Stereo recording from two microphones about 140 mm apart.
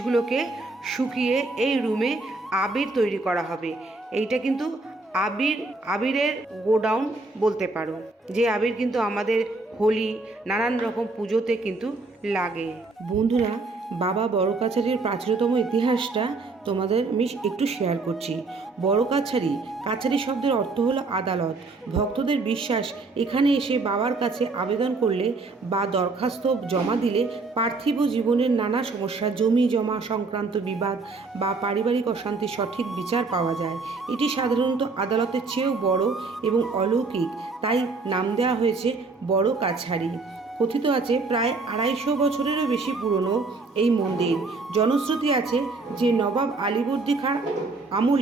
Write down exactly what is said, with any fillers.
গুলোকে শুকিয়ে এই রুমে আবির তৈরি করা হবে। এইটা কিন্তু আবির আবিরের গোডাউন বলতে পারো, যে আবির কিন্তু আমাদের হোলি নানান রকম পুজোতে কিন্তু লাগে। বন্ধুরা, বাবা বড় কাছারির প্রাচীনতম ইতিহাসটা তোমাদের আমি একটু শেয়ার করছি। বড় কাছারি, কাছারি শব্দের অর্থ হলো আদালত। ভক্তদের বিশ্বাস, এখানে এসে বাবার কাছে আবেদন করলে বা দরখাস্ত জমা দিলে পার্থিব জীবনের নানা সমস্যা, জমি জমা সংক্রান্ত বিবাদ বা পারিবারিক অশান্তির সঠিক বিচার পাওয়া যায়। এটি সাধারণত আদালতের চেয়েও বড় এবং অলৌকিক, তাই নাম দেওয়া হয়েছে বড় কাছারি। কথিত আছে প্রায় আড়াইশো বছরেরও বেশি পুরনো এই মন্দির। জনশ্রুতি আছে যে নবাব আলীবর্দী খাঁর আমলে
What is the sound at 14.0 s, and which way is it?
Speech, 45° right (ahead or behind).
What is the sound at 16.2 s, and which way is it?
A woman's voice, 40° right (ahead or behind).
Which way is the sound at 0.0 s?
Centre (ahead or behind).